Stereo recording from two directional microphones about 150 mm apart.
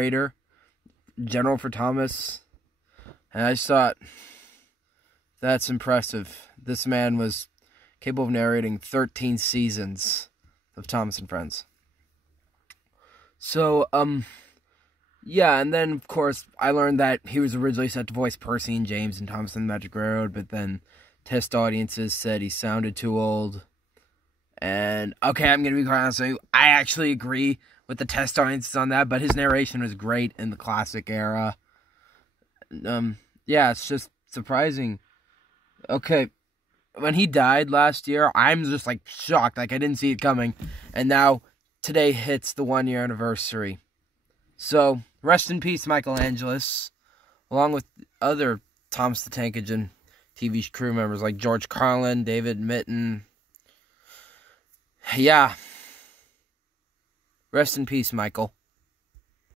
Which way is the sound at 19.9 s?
10° left (ahead or behind).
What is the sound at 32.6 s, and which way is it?
Speech, 15° left (ahead or behind).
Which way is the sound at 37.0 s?
10° left (ahead or behind).